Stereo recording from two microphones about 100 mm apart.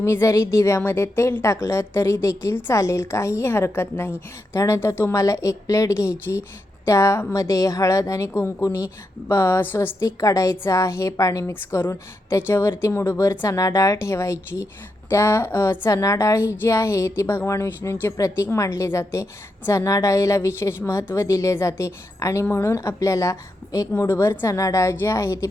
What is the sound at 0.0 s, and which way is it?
A woman's voice, 25° left (ahead or behind).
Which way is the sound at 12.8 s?
25° left (ahead or behind).